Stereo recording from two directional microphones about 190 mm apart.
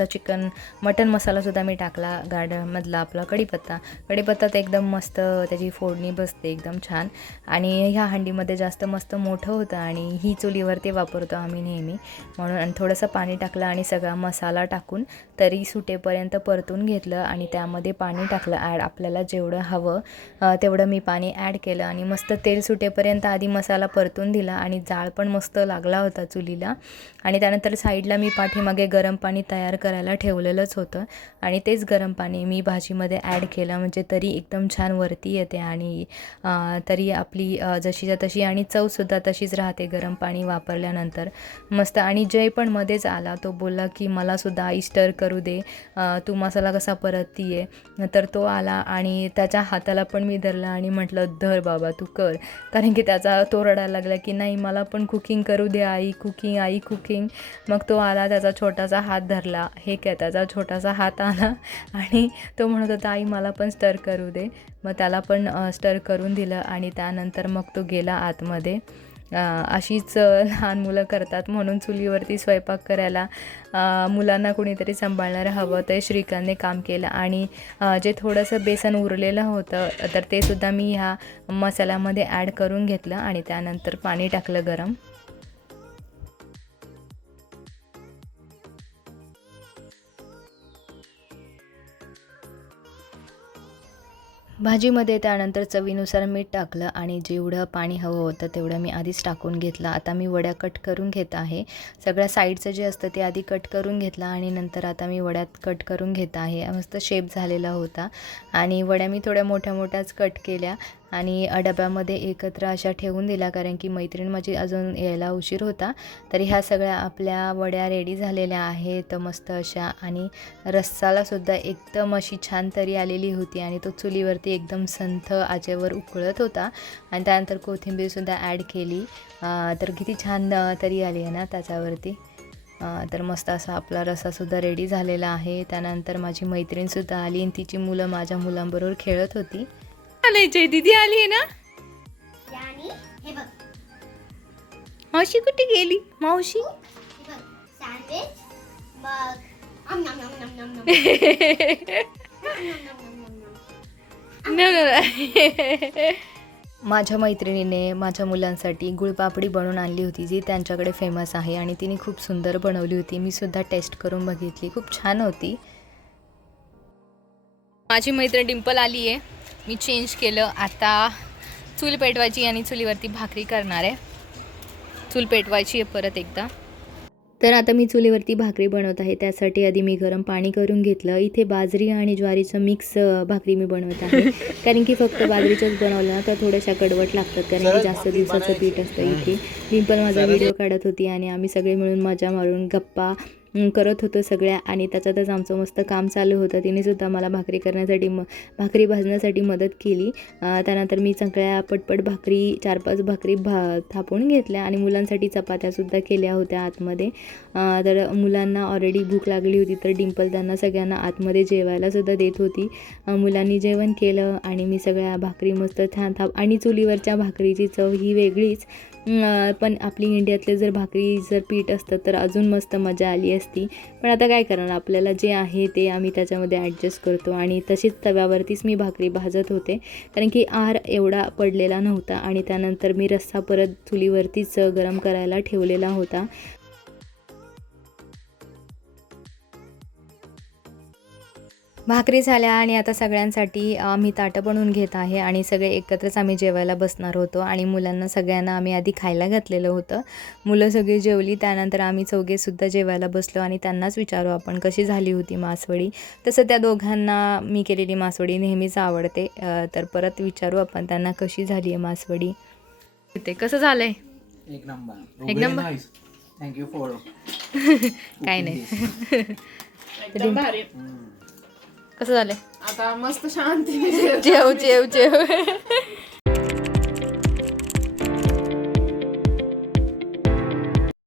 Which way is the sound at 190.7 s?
15° left (ahead or behind).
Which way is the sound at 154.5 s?
Centre (ahead or behind).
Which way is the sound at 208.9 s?
Centre (ahead or behind).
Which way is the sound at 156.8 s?
15° left (ahead or behind).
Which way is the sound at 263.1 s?
Centre (ahead or behind).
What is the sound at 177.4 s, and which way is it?
A woman's voice, 20° left (ahead or behind).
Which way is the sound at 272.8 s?
10° right (ahead or behind).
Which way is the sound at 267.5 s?
Centre (ahead or behind).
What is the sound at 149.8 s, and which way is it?
Speech, centre (ahead or behind).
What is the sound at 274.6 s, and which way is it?
Music, 5° left (ahead or behind).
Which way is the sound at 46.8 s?
15° left (ahead or behind).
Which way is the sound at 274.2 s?
Centre (ahead or behind).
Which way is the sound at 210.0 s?
15° left (ahead or behind).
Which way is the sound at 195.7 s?
15° left (ahead or behind).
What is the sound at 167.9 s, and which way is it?
Speech, centre (ahead or behind).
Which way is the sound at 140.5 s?
Centre (ahead or behind).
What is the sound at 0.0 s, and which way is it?
A woman's voice, 15° left (ahead or behind).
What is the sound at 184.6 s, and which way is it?
A woman's voice, 15° left (ahead or behind).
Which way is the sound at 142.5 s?
5° right (ahead or behind).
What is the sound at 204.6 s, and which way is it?
Speech, 15° left (ahead or behind).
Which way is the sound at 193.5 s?
10° left (ahead or behind).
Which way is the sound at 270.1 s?
20° right (ahead or behind).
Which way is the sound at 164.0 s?
15° left (ahead or behind).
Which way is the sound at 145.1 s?
5° right (ahead or behind).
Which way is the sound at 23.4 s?
15° left (ahead or behind).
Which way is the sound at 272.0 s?
5° left (ahead or behind).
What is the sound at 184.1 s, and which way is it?
Speech, centre (ahead or behind).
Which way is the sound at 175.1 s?
Centre (ahead or behind).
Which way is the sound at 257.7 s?
25° left (ahead or behind).